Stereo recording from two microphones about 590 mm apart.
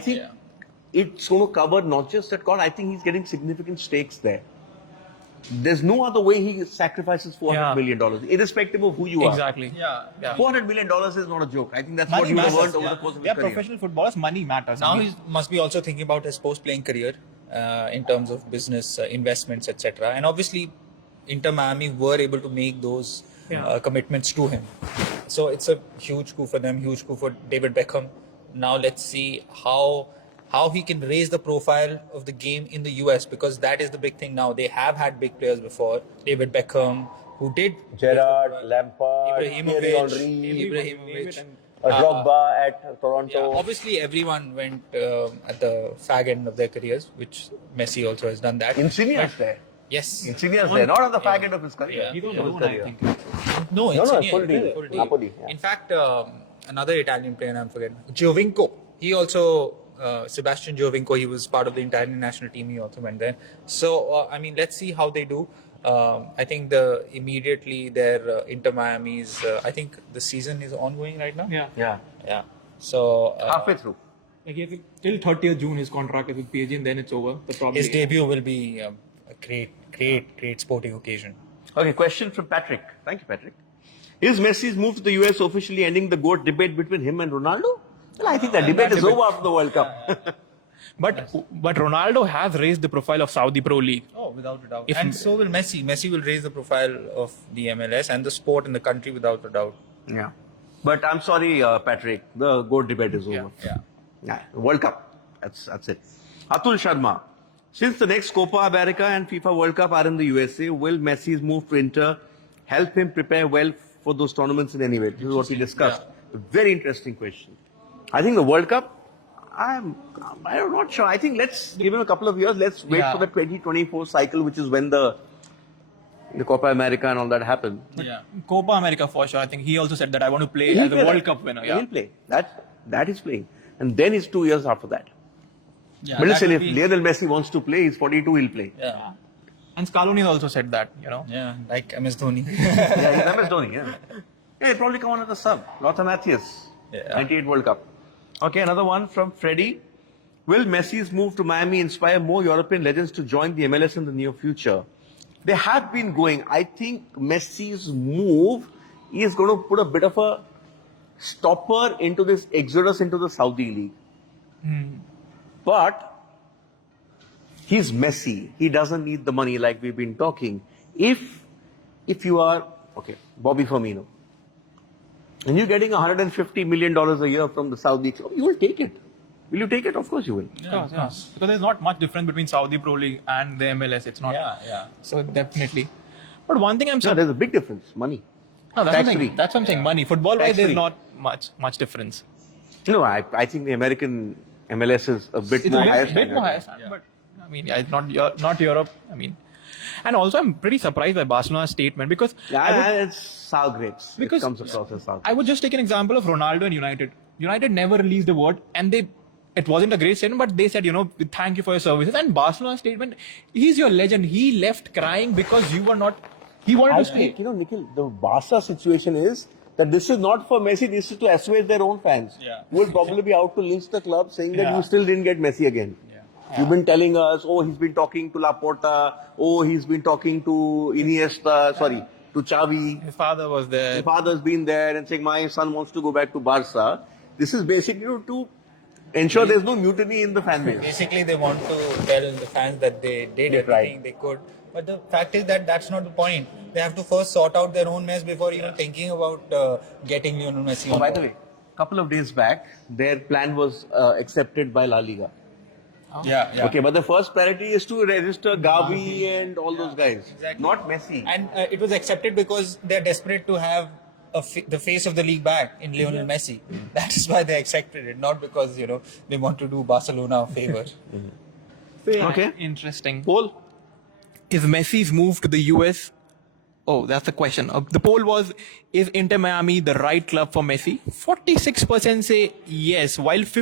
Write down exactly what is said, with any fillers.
See, yeah. It's going to cover not just that cost. I think he's getting significant stakes there. There's no other way he sacrifices four hundred yeah. million dollars, irrespective of who you are. Exactly. Yeah. yeah. four hundred million dollars is not a joke. I think that's money what he would have earned over yeah. the course of his yeah, career. Yeah, professional footballers, money matters. Now he must be also thinking about his post-playing career uh, in terms of business uh, investments, et cetera. And obviously, Inter Miami were able to make those yeah. uh, commitments to him. So it's a huge coup for them, huge coup for David Beckham. Now let's see how how he can raise the profile of the game in the U S, because that is the big thing now. They have had big players before. David Beckham, who did Gerrard, Lampard, Ibrahimovic, Ibrahimovic, uh, Drogba at Toronto. Yeah, obviously, everyone went uh, at the fag end of their careers, which Messi also has done that. Insignia's there. Yes. Insignia's there, not on the fag yeah. end of his career. Yeah. He was alone, I think. No, Insigne. No, no, full deal. Full deal. Napoli, yeah. In fact, um, another Italian player, I'm forgetting, Giovinco. He also, uh, Sebastian Giovinco, he was part of the Italian national team. He also went there. So, uh, I mean, let's see how they do. Um, I think the immediately their uh, Inter Miami's, uh, I think the season is ongoing right now. Yeah. Yeah. Yeah. So, uh, halfway through. Like, till thirtieth June, his contract is with P S G, and then it's over. The problem his debut will be um, a great, great, great sporting occasion. Okay, question from Patrick. Thank you, Patrick. Is Messi's move to the U S officially ending the GOAT debate between him and Ronaldo? Well, I think that uh, debate that is debate. over after the World Cup. but but Ronaldo has raised the profile of Saudi Pro League. Oh, without a doubt. If and so will Messi. Messi will raise the profile of the M L S and the sport in the country without a doubt. Yeah. But I'm sorry, uh, Patrick. The GOAT debate is over. Yeah. yeah. yeah. World Cup. That's, that's it. Atul Sharma. Since the next Copa America and FIFA World Cup are in the U S A, will Messi's move to Inter help him prepare well for those tournaments in any way? This is what we discussed. Yeah. A very interesting question. I think the World Cup, I'm, I'm not sure. I think let's give him a couple of years. Let's wait yeah. for the twenty twenty-four cycle, which is when the the Copa America and all that happen. Yeah, Copa America for sure. I think he also said that I want to play He'll as play a World that. Cup winner. Yeah. He'll play. That, that is playing. And then it's two years after that. Yeah, but listen, if Lionel Messi wants to play, he's forty-two, he'll play. Yeah. And Scaloni also said that, you know. Yeah, like M S Dhoni. yeah, he's M S Dhoni, yeah. Yeah, he'll probably come on as a sub. Lothar Matthäus, yeah. ninety-eight World Cup. Okay, another one from Freddie. Will Messi's move to Miami inspire more European legends to join the M L S in the near future? They have been going. I think Messi's move is going to put a bit of a stopper into this exodus into the Saudi League. Hmm. But he's Messi. He doesn't need the money like we've been talking. If if you are, okay, Bobby Firmino, and you're getting one hundred fifty million dollars a year from the Saudi club, you will take it. Will you take it? Of course you will. Yeah, yeah. Because there's not much difference between Saudi Pro League and the M L S. It's not. Yeah, yeah. So definitely. But one thing I'm saying. No, there's a big difference. Money. No, that's what I'm saying. That's what I'm saying. Money. Football-wise, there's not much much difference. No, I I think the American M L S is a bit it's more a bit, higher standard. bit more higher standard, yeah. but I mean, yeah, it's not not Europe. I mean, and also I'm pretty surprised by Barcelona's statement because yeah, would, it's sour grapes. Because it comes across as sour grapes. I would just take an example of Ronaldo and United. United never released a word, and they it wasn't a great statement, but they said, you know, thank you for your services. And Barcelona's statement, he's your legend. He left crying because you were not. He wanted I to stay. You know, Nikhil, the Barca situation is that this is not for Messi, this is to assuage their own fans. Yeah. Who will probably be out to lynch the club saying that yeah. you still didn't get Messi again. Yeah. Yeah. You've been telling us, oh, he's been talking to Laporta, oh, he's been talking to Iniesta, sorry, to Xavi. His father was there. His father's been there and saying, my son wants to go back to Barca. This is basically to ensure there's no mutiny in the fan base. Basically, they want to tell the fans that they did everything right. they could. But the fact is that that's not the point. They have to first sort out their own mess before even thinking about uh, getting Lionel Messi on. Oh, by the way, a couple of days back, their plan was uh, accepted by La Liga. Oh. Yeah, yeah. Okay, but the first priority is to register Gavi and all yeah, those guys. Exactly. Not Messi. And uh, it was accepted because they're desperate to have a f the face of the league back in Lionel yeah. Messi. Mm-hmm. That is why they accepted it, not because, you know, they want to do Barcelona a favor. mm-hmm. Okay. Interesting. Paul? Is Messi's move to the U S? Oh, that's the question. Uh, the poll was, is Inter Miami the right club for Messi? forty-six percent say yes, while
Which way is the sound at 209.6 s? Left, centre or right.
Right.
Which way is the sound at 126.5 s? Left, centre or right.
Centre.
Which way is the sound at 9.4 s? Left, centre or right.
Right.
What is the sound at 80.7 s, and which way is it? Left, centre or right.
A man's voice, right.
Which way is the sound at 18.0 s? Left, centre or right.
Right.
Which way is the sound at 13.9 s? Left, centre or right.
Right.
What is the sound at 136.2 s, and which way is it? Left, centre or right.
A man's voice, centre.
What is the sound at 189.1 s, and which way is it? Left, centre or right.
Speech, right.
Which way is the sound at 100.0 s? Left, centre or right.
Left.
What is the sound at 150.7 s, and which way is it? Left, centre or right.
A man's voice, centre.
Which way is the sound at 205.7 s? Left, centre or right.
Right.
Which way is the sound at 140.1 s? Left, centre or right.
Right.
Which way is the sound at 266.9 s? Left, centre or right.
Right.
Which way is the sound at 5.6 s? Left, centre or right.
Centre.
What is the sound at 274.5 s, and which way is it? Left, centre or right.
Speech, right.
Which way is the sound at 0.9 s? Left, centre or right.
Centre.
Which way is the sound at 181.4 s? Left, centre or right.
Right.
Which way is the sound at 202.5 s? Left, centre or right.
Centre.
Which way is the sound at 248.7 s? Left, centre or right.
Right.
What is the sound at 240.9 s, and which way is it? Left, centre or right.
A man's voice, right.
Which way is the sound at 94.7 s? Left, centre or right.
Right.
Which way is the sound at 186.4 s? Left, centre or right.
Right.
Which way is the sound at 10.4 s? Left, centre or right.
Left.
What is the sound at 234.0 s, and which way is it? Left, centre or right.
Speech, centre.